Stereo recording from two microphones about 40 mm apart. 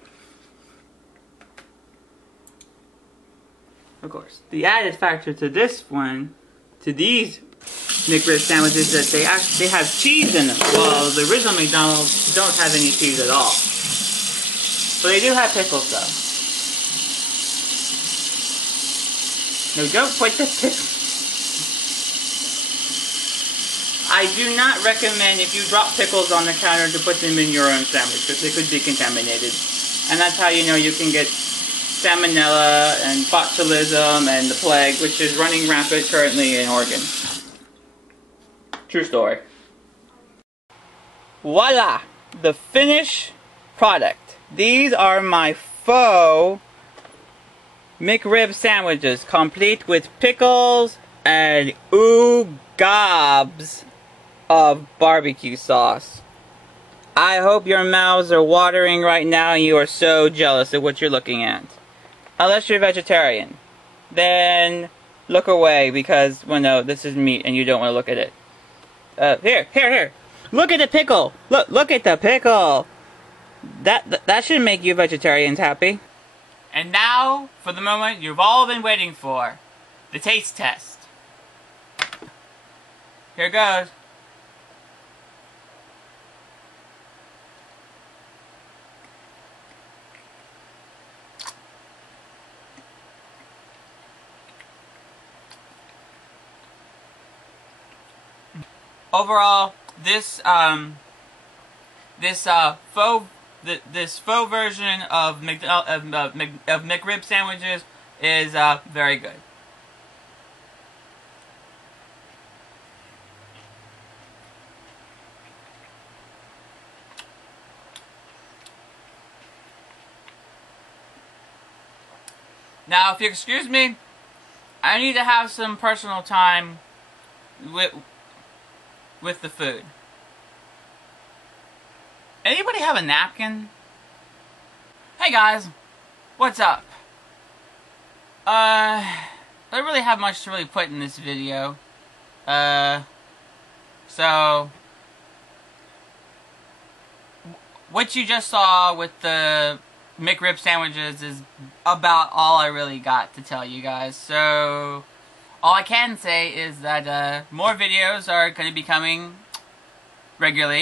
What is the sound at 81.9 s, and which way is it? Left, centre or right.
Computer keyboard, centre.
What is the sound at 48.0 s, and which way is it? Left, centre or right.
Speech, right.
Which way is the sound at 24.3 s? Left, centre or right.
Right.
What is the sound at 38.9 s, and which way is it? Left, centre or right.
Speech, right.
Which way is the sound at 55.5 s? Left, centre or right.
Right.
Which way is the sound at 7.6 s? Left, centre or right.
Right.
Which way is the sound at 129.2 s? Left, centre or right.
Centre.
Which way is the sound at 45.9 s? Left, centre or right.
Right.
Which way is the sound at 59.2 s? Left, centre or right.
Right.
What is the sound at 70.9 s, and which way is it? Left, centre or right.
A man's voice, right.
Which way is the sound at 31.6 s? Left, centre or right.
Right.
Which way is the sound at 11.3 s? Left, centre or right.
Right.